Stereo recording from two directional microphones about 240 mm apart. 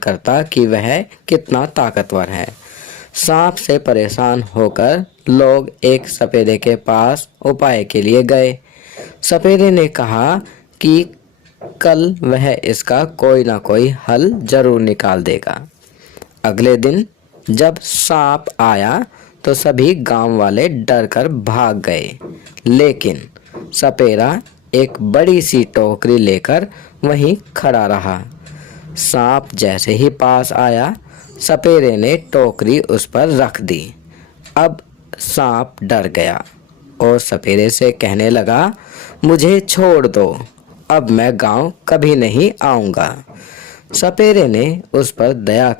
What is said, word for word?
करता कि वह कितना ताकतवर है। सांप से परेशान होकर लोग एक सफेदे के पास उपाय के लिए गए। सफेदे ने कहा कि कल वह इसका कोई ना कोई हल जरूर निकाल देगा। अगले दिन जब सांप आया तो सभी गांव वाले डर कर भाग गए, लेकिन सपेरा एक बड़ी सी टोकरी लेकर वहीं खड़ा रहा। सांप जैसे ही पास आया, सपेरे ने टोकरी उस पर रख दी। अब सांप डर गया और सपेरे से कहने लगा, मुझे छोड़ दो, अब मैं गांव कभी नहीं आऊँगा। सपेरे ने उस पर दया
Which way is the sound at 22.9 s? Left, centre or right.
Left.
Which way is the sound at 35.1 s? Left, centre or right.
Left.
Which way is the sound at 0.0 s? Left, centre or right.
Left.